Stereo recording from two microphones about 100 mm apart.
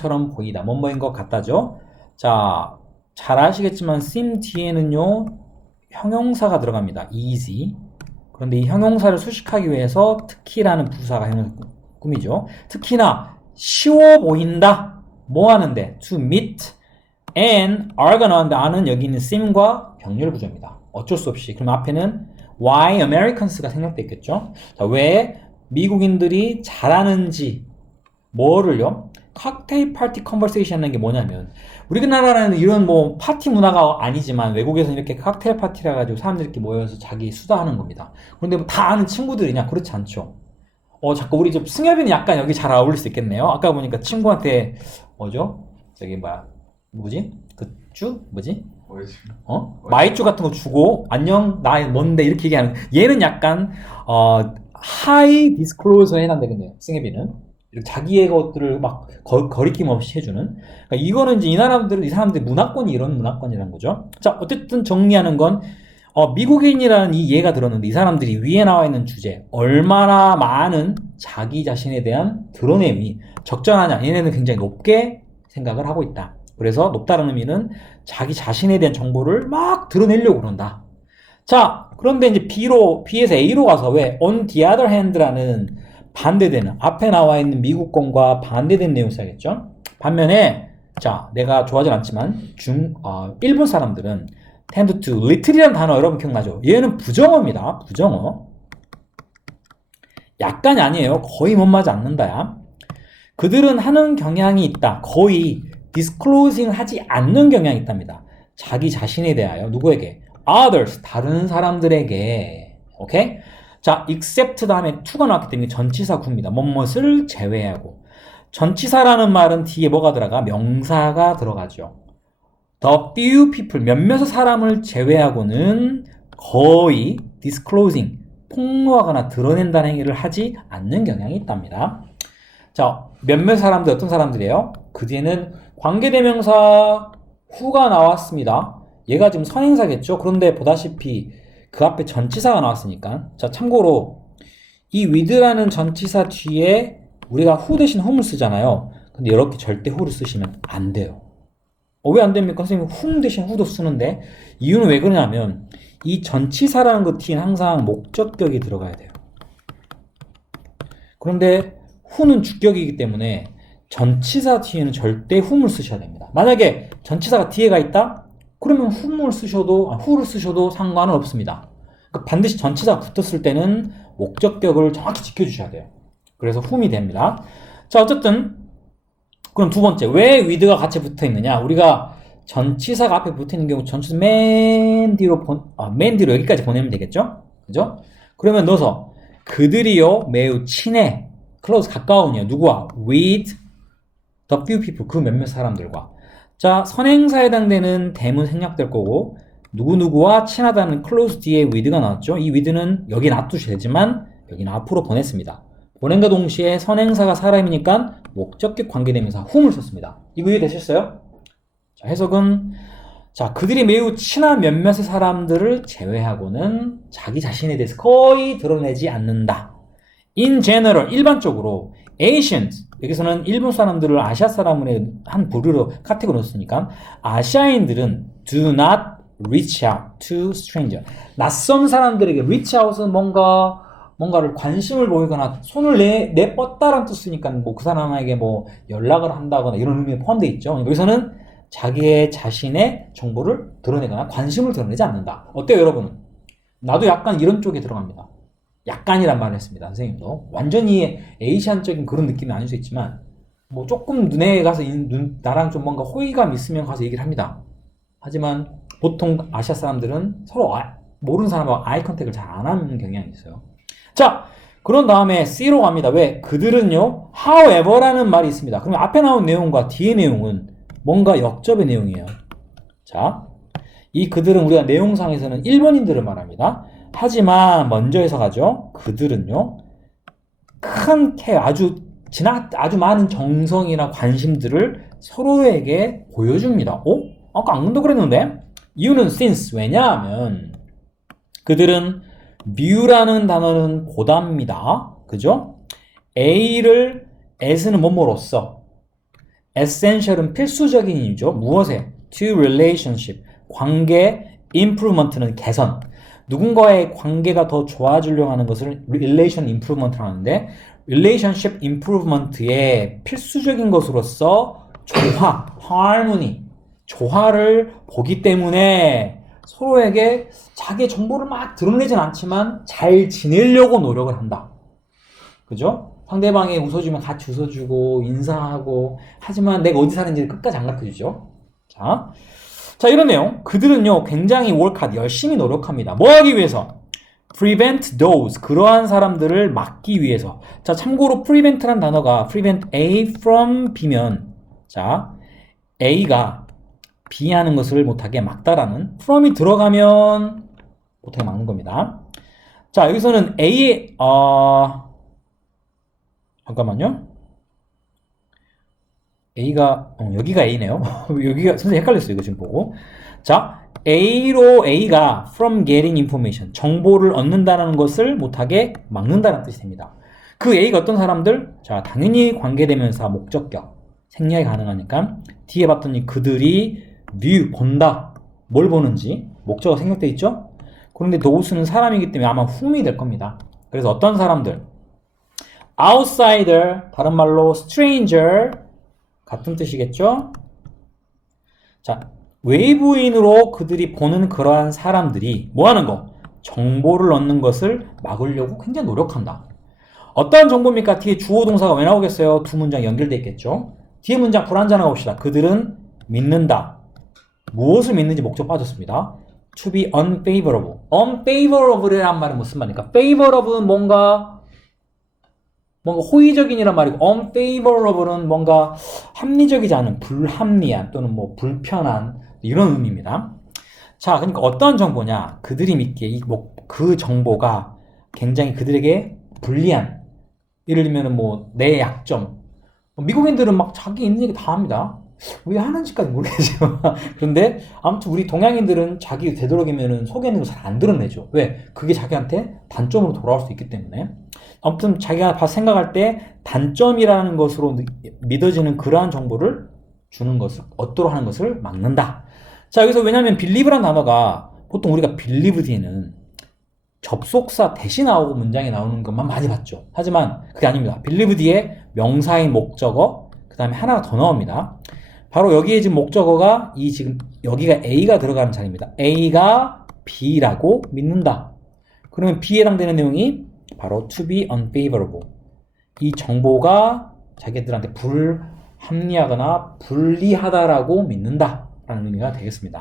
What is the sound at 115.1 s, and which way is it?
Speech, 35° left (ahead or behind).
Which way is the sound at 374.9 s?
30° left (ahead or behind).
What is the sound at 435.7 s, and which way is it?
Speech, 40° left (ahead or behind).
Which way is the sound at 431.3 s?
30° left (ahead or behind).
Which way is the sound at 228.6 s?
15° left (ahead or behind).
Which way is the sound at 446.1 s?
25° left (ahead or behind).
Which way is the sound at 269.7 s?
35° left (ahead or behind).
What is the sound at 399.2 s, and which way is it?
Speech, 40° left (ahead or behind).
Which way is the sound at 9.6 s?
40° left (ahead or behind).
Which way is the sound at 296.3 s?
25° left (ahead or behind).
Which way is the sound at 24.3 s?
15° left (ahead or behind).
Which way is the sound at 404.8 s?
20° left (ahead or behind).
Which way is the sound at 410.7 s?
15° left (ahead or behind).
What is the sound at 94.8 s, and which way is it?
Speech, 35° left (ahead or behind).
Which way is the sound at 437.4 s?
10° left (ahead or behind).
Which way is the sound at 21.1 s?
35° left (ahead or behind).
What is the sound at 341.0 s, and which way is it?
Speech, 20° left (ahead or behind).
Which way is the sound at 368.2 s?
25° left (ahead or behind).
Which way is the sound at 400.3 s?
20° left (ahead or behind).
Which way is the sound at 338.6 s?
25° left (ahead or behind).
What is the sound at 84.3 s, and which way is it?
Speech, 35° left (ahead or behind).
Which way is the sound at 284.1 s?
35° left (ahead or behind).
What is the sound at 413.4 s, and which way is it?
Speech, 10° left (ahead or behind).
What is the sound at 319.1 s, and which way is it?
Speech, 20° left (ahead or behind).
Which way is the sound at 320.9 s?
10° left (ahead or behind).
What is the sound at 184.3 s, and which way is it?
Speech, 25° left (ahead or behind).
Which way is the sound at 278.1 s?
35° left (ahead or behind).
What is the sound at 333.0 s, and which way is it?
Speech, 20° left (ahead or behind).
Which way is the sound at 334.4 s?
30° left (ahead or behind).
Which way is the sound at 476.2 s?
30° left (ahead or behind).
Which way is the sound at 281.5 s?
20° left (ahead or behind).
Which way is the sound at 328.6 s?
30° left (ahead or behind).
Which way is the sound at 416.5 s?
35° left (ahead or behind).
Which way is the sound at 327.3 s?
15° left (ahead or behind).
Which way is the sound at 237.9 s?
20° left (ahead or behind).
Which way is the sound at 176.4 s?
35° left (ahead or behind).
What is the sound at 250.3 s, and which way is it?
Speech, 5° left (ahead or behind).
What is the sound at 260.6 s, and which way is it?
Speech, 20° left (ahead or behind).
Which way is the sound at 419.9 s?
15° left (ahead or behind).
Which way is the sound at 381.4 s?
30° left (ahead or behind).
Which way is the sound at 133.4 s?
35° left (ahead or behind).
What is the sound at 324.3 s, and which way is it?
Speech, 40° left (ahead or behind).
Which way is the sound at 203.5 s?
35° left (ahead or behind).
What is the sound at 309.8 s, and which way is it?
Speech, 35° left (ahead or behind).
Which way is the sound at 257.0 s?
35° left (ahead or behind).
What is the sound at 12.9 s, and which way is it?
Speech, 30° left (ahead or behind).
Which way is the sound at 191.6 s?
35° left (ahead or behind).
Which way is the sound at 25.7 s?
Centre (ahead or behind).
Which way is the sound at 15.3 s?
30° left (ahead or behind).